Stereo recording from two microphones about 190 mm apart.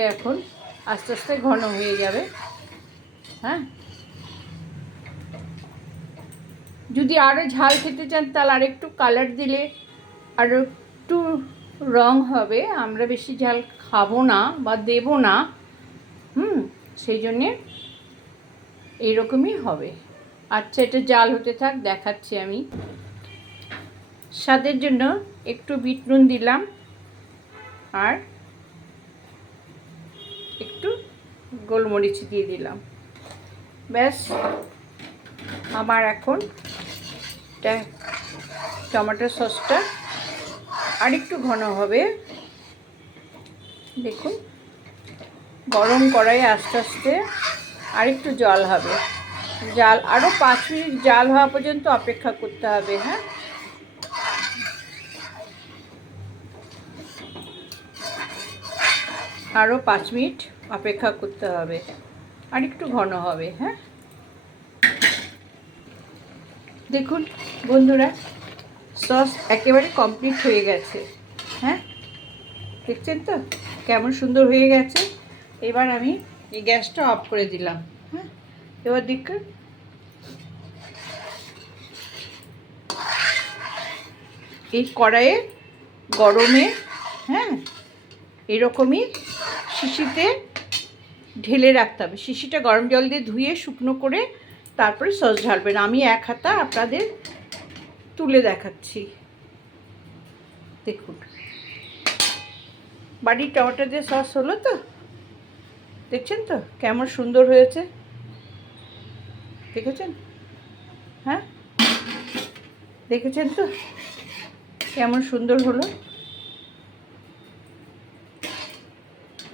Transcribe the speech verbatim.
এখন আস্তে আস্তে ঘন হয়ে যাবে। হ্যাঁ, যদি আরও ঝাল খেতে চান তাহলে আর একটু কালার দিলে আরও একটু রং হবে। আমরা বেশি ঝাল খাবো না বা দেব না, হুম সেই জন্যে এইরকমই হবে। আচ্ছা, এটা জাল হতে থাক, দেখাচ্ছি আমি। স্বাদের জন্য একটু বিট নুন দিলাম আর একটু গোলমরিচ দিয়ে দিলাম। ব্যাস, আমার এখন টমেটো সসটা আর একটু ঘন হবে। দেখুন, গরম কড়াইয়ে আস্তে আস্তে আর একটু জল হবে। জাল আরও পাঁচ মিনিট জাল হওয়া পর্যন্ত অপেক্ষা করতে হবে। হ্যাঁ, আরও পাঁচ মিনিট অপেক্ষা করতে হবে, আর একটু ঘন হবে। হ্যাঁ, দেখুন বন্ধুরা, সস একেবারে কমপ্লিট হয়ে গেছে। হ্যাঁ, দেখছেন তো কেমন সুন্দর হয়ে গেছে। এবার আমি এই গ্যাসটা অফ করে দিলাম। হ্যাঁ, এবার দেখুন এই কড়াইয়ে গরমে, হ্যাঁ এরকমই শিশিতে ঢেলে রাখতে হবে। শিশিটা গরম জল দিয়ে ধুয়ে শুকনো করে তারপরে সস ঢালবেন। আমি এক হাতা আপনাদের তুলে দেখাচ্ছি। দেখুন, বাড়ির টমেটো দিয়ে সস হলো তো, দেখছেন তো কেমন সুন্দর হয়েছে, দেখেছেন? হ্যাঁ, দেখেছেন তো কেমন সুন্দর হলো।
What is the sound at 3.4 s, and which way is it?
A woman's voice, 20° right (ahead or behind).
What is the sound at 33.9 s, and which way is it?
A woman's voice, 15° right (ahead or behind).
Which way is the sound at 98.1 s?
10° right (ahead or behind).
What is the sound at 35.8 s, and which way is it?
A woman's voice, 10° right (ahead or behind).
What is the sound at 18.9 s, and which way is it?
A woman's voice, 15° right (ahead or behind).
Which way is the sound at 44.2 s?
Centre (ahead or behind).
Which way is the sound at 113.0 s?
10° right (ahead or behind).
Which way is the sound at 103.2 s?
10° right (ahead or behind).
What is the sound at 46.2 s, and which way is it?
A woman's voice, 10° right (ahead or behind).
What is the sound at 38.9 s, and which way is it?
A woman's voice, 5° right (ahead or behind).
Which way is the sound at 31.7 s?
10° right (ahead or behind).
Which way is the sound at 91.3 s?
5° right (ahead or behind).